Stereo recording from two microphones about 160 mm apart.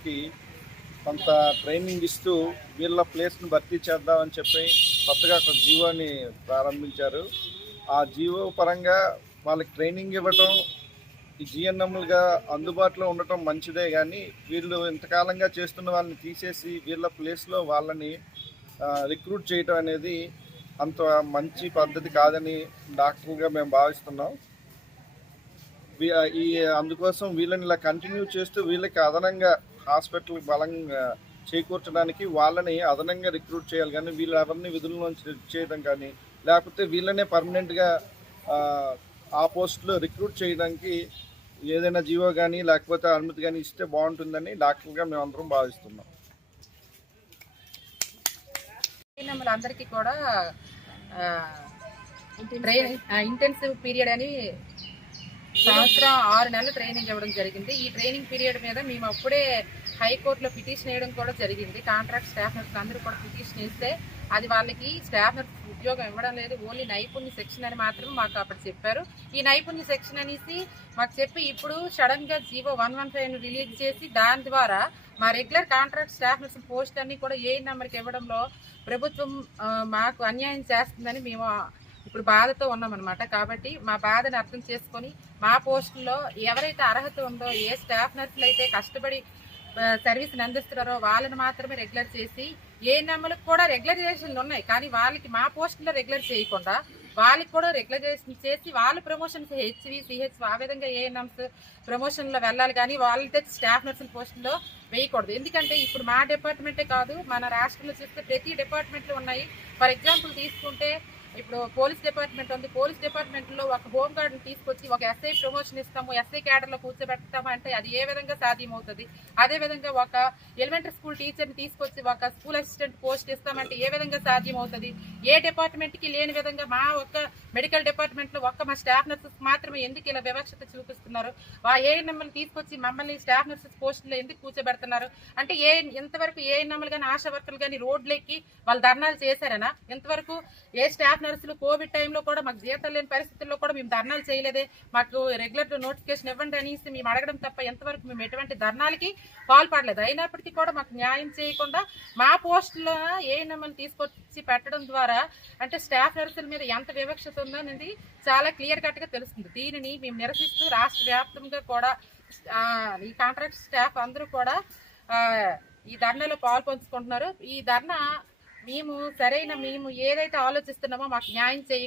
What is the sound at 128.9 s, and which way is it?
A woman's voice, 10° left (ahead or behind).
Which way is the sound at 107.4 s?
10° left (ahead or behind).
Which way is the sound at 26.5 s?
10° left (ahead or behind).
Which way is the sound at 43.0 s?
10° left (ahead or behind).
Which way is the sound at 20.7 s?
10° left (ahead or behind).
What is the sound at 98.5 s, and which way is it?
Speech, 15° left (ahead or behind).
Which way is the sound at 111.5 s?
10° left (ahead or behind).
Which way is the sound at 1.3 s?
5° left (ahead or behind).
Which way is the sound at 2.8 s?
Centre (ahead or behind).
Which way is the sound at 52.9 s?
10° left (ahead or behind).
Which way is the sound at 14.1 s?
35° left (ahead or behind).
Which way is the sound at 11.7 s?
5° left (ahead or behind).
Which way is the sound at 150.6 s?
10° left (ahead or behind).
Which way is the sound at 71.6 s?
10° left (ahead or behind).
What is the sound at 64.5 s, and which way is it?
A woman's voice, 10° left (ahead or behind).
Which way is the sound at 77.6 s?
15° left (ahead or behind).